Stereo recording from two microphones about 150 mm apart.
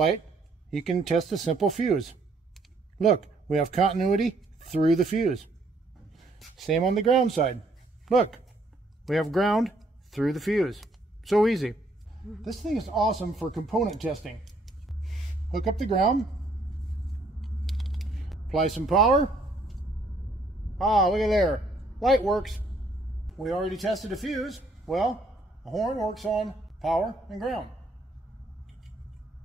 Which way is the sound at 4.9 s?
55° left (ahead or behind).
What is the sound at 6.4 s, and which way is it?
Speech, centre (ahead or behind).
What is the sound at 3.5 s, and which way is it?
Speech, 55° right (ahead or behind).